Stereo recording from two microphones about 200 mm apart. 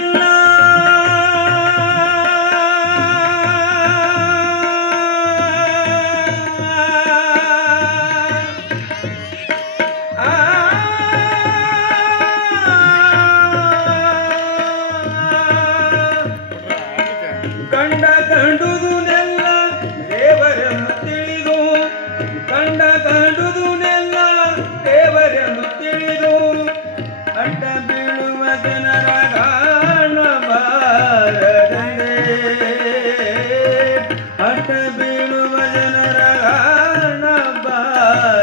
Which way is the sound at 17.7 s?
45° left (ahead or behind).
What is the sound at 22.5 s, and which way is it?
Music, 45° left (ahead or behind).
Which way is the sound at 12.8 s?
45° left (ahead or behind).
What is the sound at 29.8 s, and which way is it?
Music, 40° left (ahead or behind).